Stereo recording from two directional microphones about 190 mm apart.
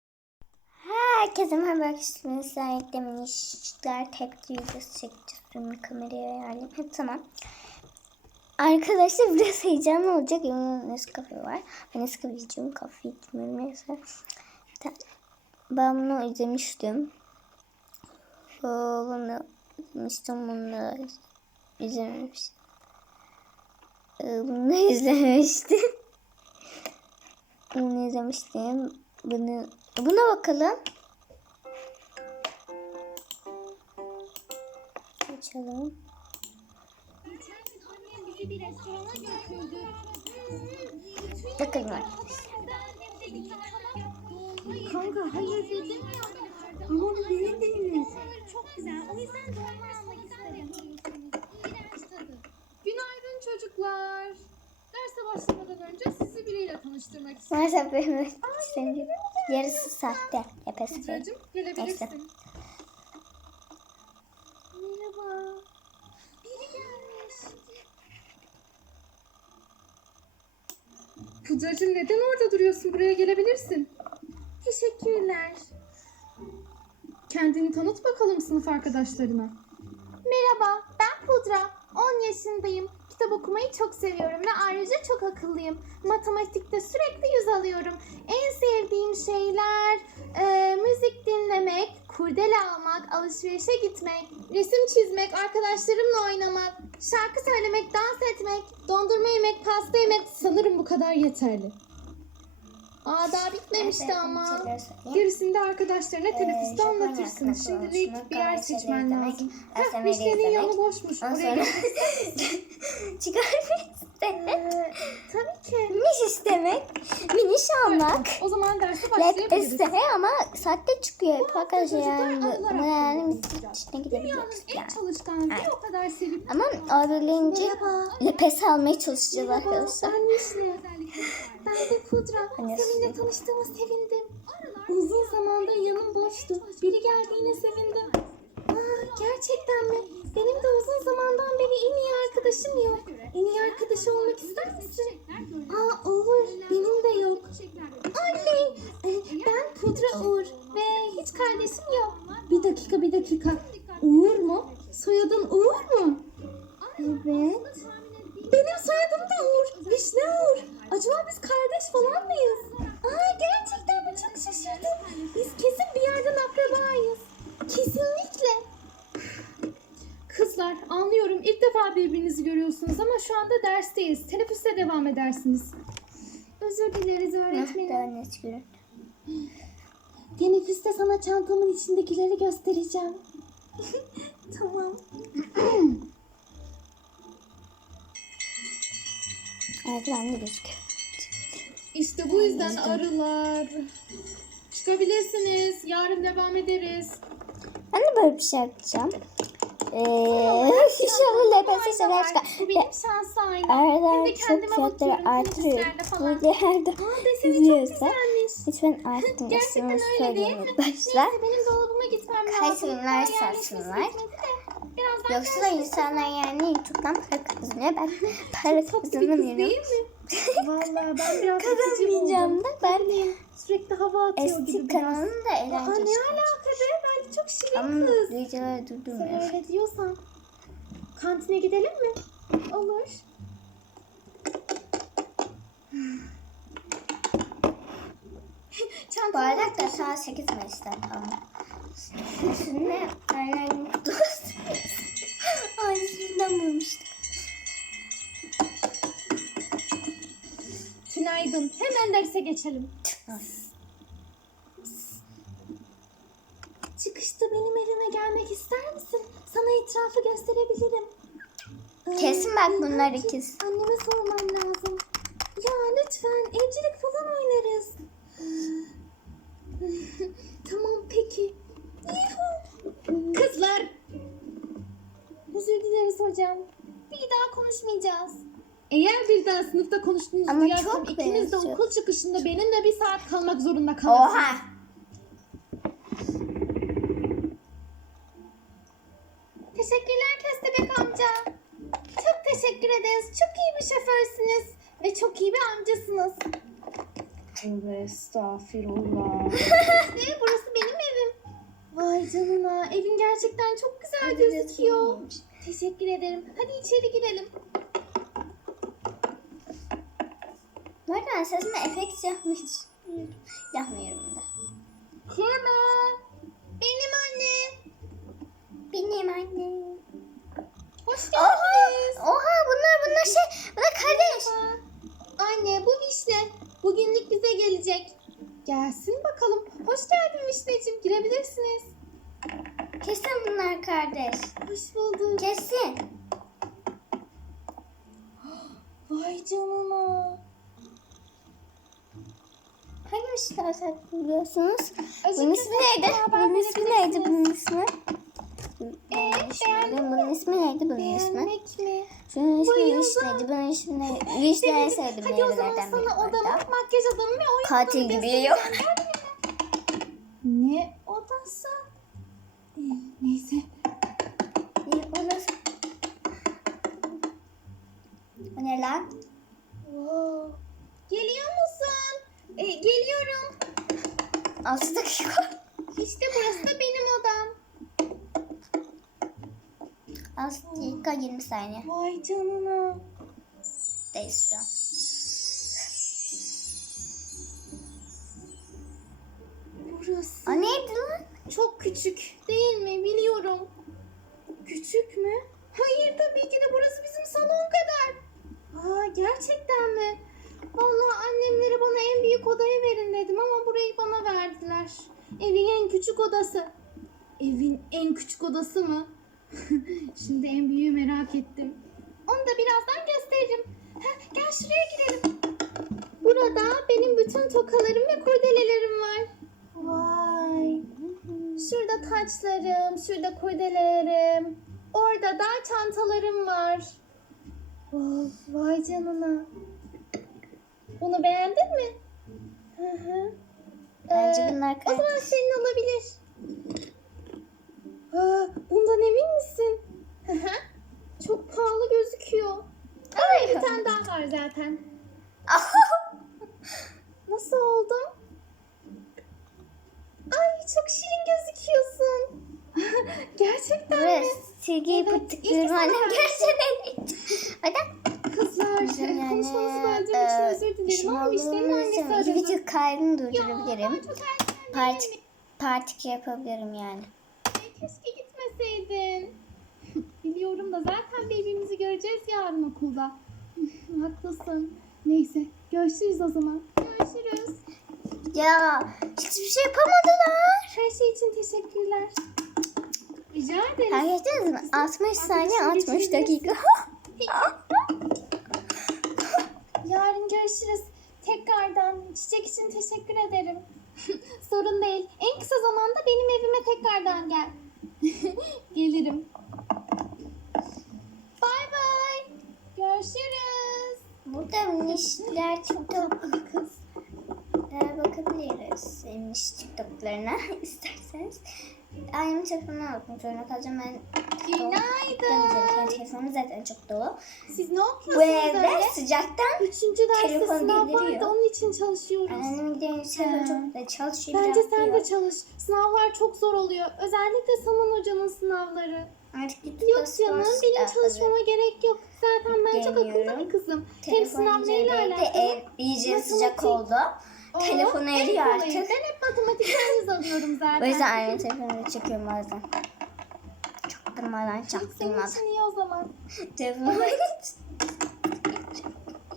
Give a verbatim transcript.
Herkese merhaba arkadaşlar. Sizlerle minişler tek videosu çekeceğiz. Kameraya ayarlayayım. Hep tamam. Arkadaşlar biraz heyecanlı olacak. Yanımda Nescafe var. Ben Nescafe içiyorum. Kahve içmiyorum. Neyse. Ben bunu izlemiştim. Bunu izlemiştim. Bunu izlememiştim. Bunu izlemiştim. Bunu izlemiştim. Bunu, buna bakalım. Açalım. Bakalım. Kanka hayır dedim ya. Ama bu benim değiliz. Çok güzel. O yüzden dolma almak istedim. İğrenç tadı. Günaydın çocuklar. Derse başlamadan önce sizi biriyle tanıştırmak istedim. Maalesef benim istemiyorum. Yarısı sahte. Epesi değil. Gelebilirsin. Neyse. Merhaba. Biri gelmiş. Pudracığım neden orada duruyorsun? Buraya gelebilirsin. Teşekkürler. Kendini tanıt bakalım sınıf arkadaşlarına. Merhaba, ben Pudra. on yaşındayım. Kitap okumayı çok seviyorum ve ayrıca çok akıllıyım. Matematikte sürekli yüz alıyorum. En sevdiğim şeyler e, müzik dinlemek, kurdele almak, alışverişe gitmek, resim çizmek, arkadaşlarımla oynamak, şarkı söylemek, dans etmek, dondurma yemek, pasta yemek. Sanırım bu kadar yeterli. Aa daha bitmemişti evet, ama. Gerisini de arkadaşlarına ee, teneffüste anlatırsın. Şimdilik bir yer seçmen lazım. Heh, müşterinin yanı boşmuş. Oraya çıkarmışsın. Ee, tabii ki. Miniş istemek. Miniş almak. Evet, o zaman derse başlayabiliriz. Let ama saatte çıkıyor hep arkadaşlar yani. Ama yani içine gidebiliyoruz yani. En çalışkan bir o kadar sevip. Ama öğrenince lepes almaya çalışacağız merhaba, arkadaşlar. Ben de Pudra. Seninle tanıştığıma sevindim. Uzun zamandır yanım boştu. Biri geldiğine sevindim. Aa, gerçekten mi? Benim de uzun zamandan beri en iyi arkadaşım yok. En iyi arkadaş olmak ister misin? Aa olur. Benim de yok. Oley. Ben Pudra Uğur ve hiç kardeşim yok. Bir dakika bir dakika. Uğur mu? Soyadın Uğur mu? Evet. Benim soyadım da Uğur. Vişne Uğur. Acaba biz kardeş falan mıyız? Aa gerçekten mi? Çok şaşırdım. Biz kesin bir yerden akrabayız. Kesinlikle. Kızlar anlıyorum. İlk defa birbirinizi görüyorsunuz ama şu anda dersteyiz. Teneffüste devam edersiniz. Özür dileriz öğretmenim. Teneffüste sana çantamın içindekileri göstereceğim. Tamam. Evet ben de gözüküyor. İşte bu yüzden arılar. Çıkabilirsiniz. Yarın devam ederiz. Ben de böyle bir şey yapacağım. Eee inşallah lepesi sever çıkar. Bu benim şans aynı. Aradan çok fiyatları artırıyor. Bu yerde izliyorsa lütfen arttırmasını söylemek başlar. Benim dolabıma gitmem lazım. Kaçınlar satsınlar. Yoksa insanlar yani YouTube'dan para kazanıyor. Ben para kazanamıyorum. Vallahi ben biraz kazanmayacağım da ben sürekli hava atıyor gibi. Eski kanalım da eğlenceli. Aa ne alaka be? Bence çok şirin ama kız. Ama videoları durdurmuyor. Sen öyle diyorsan. Kantine gidelim mi? Olur. Bu arada da saat sekiz Mayıs'ta falan. Üstüne aynen kutusu. Aynısından bulmuştum. Günaydın. Hemen derse geçelim. Çıkışta benim evime gelmek ister misin? Sana etrafı gösterebilirim. Kesin bak bunlar ikiz. Anneme sormam lazım. Ya lütfen evcilik falan oynarız. Tamam peki. Kızlar. Özür dileriz hocam. Bir daha konuşmayacağız. Eğer bir daha sınıfta konuştuğunuzu duyarsam ikiniz de okul çıkışında benimle bir saat kalmak zorunda kalırsınız. Oha. Teşekkürler Köstebek amca. Çok teşekkür ederiz. Çok iyi bir şoförsünüz. Ve çok iyi bir amcasınız. Tövbe estağfirullah. Ne? Burası benim evim. Vay canına. Evin gerçekten çok güzel Hadi gözüküyor. Teşekkür ederim. Hadi içeri girelim. Nereden sesime efekt yapmış? Yapmıyorum da. Kim o? Benim anne. Benim anne. Hoş geldiniz. Oha, oha bunlar bunlar şey. Bunlar kardeş. Oha. Anne bu Vişne. Bugünlük bize gelecek. Gelsin bakalım. Hoş geldin Vişneciğim. Girebilirsiniz. Kesin bunlar kardeş. Hoş bulduk. Kesin. Vay canına. Hangi Vişne biliyorsunuz? Bunun ismi neydi? Bunun ismi neydi? Bunun ismi? Eee beğendin mi? Bunun ismi neydi? Bunun ismi? Beğenmek mi? Şunun ismi Vişne'ydi. Bunun ismi Vişne'ye sevdim. Hadi o zaman sana odamı, makyaj odamı ve oyun katil gibi yiyor. Ne odası? Neyse. Ne odası? O ne lan? Wow. Geliyor musun? E, geliyorum. altı dakika. İşte burası da benim odam. altı dakika yirmi saniye. Vay canına. Deyiz şu an. Burası. O neydi lan? Çok küçük değil mi? Biliyorum. Küçük mü? Hayır tabii ki de burası bizim salon kadar. Aa, gerçekten mi? Vallahi annemlere bana en büyük odayı verin dedim ama burayı bana verdiler. Evin en küçük odası. Evin en küçük odası mı? Şimdi en büyüğü merak ettim. Onu da birazdan gösteririm. Heh, gel şuraya girelim. Burada benim bütün tokalarım ve kurdelelerim var. Vay. Şurada taçlarım, şurada kurdelelerim. Orada da çantalarım var. Oh, vay canına. Bunu beğendin mi? Hı hı. Bence ee, bunlar kardeş. O zaman senin olabilir. Aa, bundan emin misin? Hı hı. Çok pahalı gözüküyor. Ay, bir tane daha var zaten. Nasıl oldum? Ay çok şirin gözüküyorsun. Gerçekten evet, mi? Silgiyi evet, pırtıklıyorum annem gerçekten. Hadi. Kızlar yani, konuşmanızı böldüğüm için özür dilerim ama Vişne'nin annesi aradı. Video kaydını durdurabilirim. Part, part iki yapabilirim yani. Ay, keşke gitmeseydin. Biliyorum da zaten birbirimizi göreceğiz yarın okulda. Haklısın. Neyse görüşürüz o zaman. Görüşürüz. Ya hiçbir şey yapamadılar. Her şey için teşekkürler. Rica ederim. Fark ettiniz mi? altmış saniye altmış dakika. Peki. Yarın görüşürüz. Tekrardan çiçek için teşekkür ederim. Sorun değil. En kısa zamanda benim evime tekrardan gel. Gelirim. Bay bay. Görüşürüz. Burada minişler TikTok kız. Bakabiliriz minişler TikTok'larına isterseniz. Annemin telefonunu almak zorunda kalacağım ben. Günaydın. Telefonum zaten çok dolu. Siz ne yapıyorsunuz? Bu evde öyle? Sıcaktan Üçüncü derste sınav vardı, onun için çalışıyoruz. Annemin gidelim telefonu çok da çalışıyor. Bence sen diyor. de çalış. Sınavlar çok zor oluyor. Özellikle Saman Hoca'nın sınavları. Artık yok canım, benim çalışmama evet. gerek yok. Zaten ben çok akıllı bir kızım. Hem sınav neyle alakalı? Ev iyice sıcak oldu. Telefonu eriyor artık. Ben hep matematikten yüz alıyorum zaten. O yüzden aynı telefonu çekiyorum bazen. Çaktırmadan çaktırmadan. Senin için iyi o zaman. Telefonu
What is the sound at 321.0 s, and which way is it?
Speech, 50° right (ahead or behind).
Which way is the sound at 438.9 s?
50° right (ahead or behind).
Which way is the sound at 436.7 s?
50° right (ahead or behind).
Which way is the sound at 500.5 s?
50° right (ahead or behind).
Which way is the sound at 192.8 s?
55° right (ahead or behind).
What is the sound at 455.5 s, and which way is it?
A child's voice, 5° left (ahead or behind).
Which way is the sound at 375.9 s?
50° right (ahead or behind).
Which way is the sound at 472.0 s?
50° right (ahead or behind).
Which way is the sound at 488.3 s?
50° right (ahead or behind).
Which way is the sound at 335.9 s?
50° right (ahead or behind).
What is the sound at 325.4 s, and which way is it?
A woman's voice, 55° right (ahead or behind).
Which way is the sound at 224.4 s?
10° left (ahead or behind).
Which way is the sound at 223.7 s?
55° right (ahead or behind).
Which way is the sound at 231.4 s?
55° right (ahead or behind).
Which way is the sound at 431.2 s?
50° right (ahead or behind).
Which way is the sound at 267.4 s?
50° right (ahead or behind).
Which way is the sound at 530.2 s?
55° right (ahead or behind).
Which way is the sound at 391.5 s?
50° right (ahead or behind).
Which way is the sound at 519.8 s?
50° right (ahead or behind).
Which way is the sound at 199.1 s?
50° right (ahead or behind).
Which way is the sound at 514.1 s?
50° right (ahead or behind).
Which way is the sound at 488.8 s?
50° right (ahead or behind).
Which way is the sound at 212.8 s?
Centre (ahead or behind).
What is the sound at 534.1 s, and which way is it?
A woman's voice, 50° right (ahead or behind).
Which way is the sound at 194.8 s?
50° right (ahead or behind).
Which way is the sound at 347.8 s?
50° right (ahead or behind).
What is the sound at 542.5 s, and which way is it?
Typing, 50° right (ahead or behind).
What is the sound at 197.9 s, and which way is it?
Speech, 15° left (ahead or behind).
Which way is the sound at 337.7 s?
50° right (ahead or behind).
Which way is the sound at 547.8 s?
50° right (ahead or behind).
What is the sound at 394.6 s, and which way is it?
A woman's voice, 50° right (ahead or behind).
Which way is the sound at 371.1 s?
55° right (ahead or behind).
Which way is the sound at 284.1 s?
5° left (ahead or behind).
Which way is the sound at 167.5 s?
50° right (ahead or behind).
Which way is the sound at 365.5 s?
50° right (ahead or behind).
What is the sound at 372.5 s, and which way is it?
Music, 50° right (ahead or behind).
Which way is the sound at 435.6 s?
50° right (ahead or behind).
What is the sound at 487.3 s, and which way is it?
Music, 10° right (ahead or behind).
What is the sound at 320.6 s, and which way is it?
Babbling, 55° right (ahead or behind).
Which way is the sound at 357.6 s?
10° right (ahead or behind).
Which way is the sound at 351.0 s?
50° right (ahead or behind).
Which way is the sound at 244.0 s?
5° right (ahead or behind).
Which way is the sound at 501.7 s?
50° right (ahead or behind).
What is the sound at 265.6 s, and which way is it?
Child singing, 55° right (ahead or behind).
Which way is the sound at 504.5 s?
Centre (ahead or behind).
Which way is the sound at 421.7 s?
50° right (ahead or behind).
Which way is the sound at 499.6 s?
50° right (ahead or behind).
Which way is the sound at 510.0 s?
Centre (ahead or behind).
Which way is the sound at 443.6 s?
55° right (ahead or behind).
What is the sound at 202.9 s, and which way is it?
Speech, 50° right (ahead or behind).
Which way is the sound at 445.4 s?
Centre (ahead or behind).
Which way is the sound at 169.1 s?
50° right (ahead or behind).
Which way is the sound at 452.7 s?
50° right (ahead or behind).